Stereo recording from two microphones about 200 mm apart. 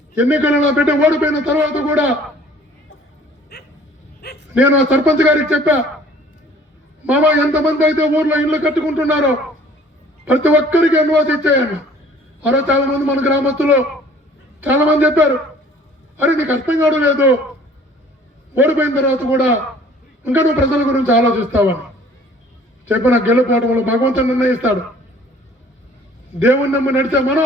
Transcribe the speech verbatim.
ఎన్నికలలో బిడ్డ ఓడిపోయిన తర్వాత కూడా నేను ఆ సర్పంచ్ గారికి చెప్పా, మామ ఎంతమంది అయితే ఊర్లో ఇళ్ళు కట్టుకుంటున్నారో ప్రతి ఒక్కరికి అనుమతి ఇచ్చేయన్న. అరే చాలా మంది మన గ్రామస్తులు చాలా మంది చెప్పారు, అరే నీకు అర్థం కావడం లేదు, ఓడిపోయిన తర్వాత కూడా ఇంకా నువ్వు ప్రజల గురించి ఆలోచిస్తావని చెప్పిన గెలుపోవటంలో భగవంతుడు నిర్ణయిస్తాడు. దేవుణ్ణి నమ్మి నడిచే మనం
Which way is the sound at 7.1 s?
10° right (ahead or behind).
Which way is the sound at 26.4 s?
10° right (ahead or behind).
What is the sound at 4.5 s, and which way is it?
A man's voice, 10° right (ahead or behind).